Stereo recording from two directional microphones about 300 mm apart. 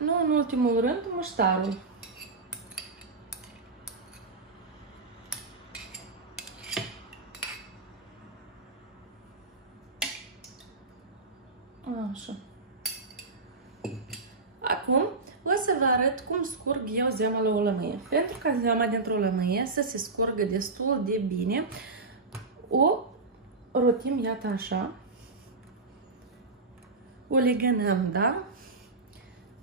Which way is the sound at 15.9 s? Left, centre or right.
Right.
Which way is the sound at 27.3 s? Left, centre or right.
Right.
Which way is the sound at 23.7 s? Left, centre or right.
Right.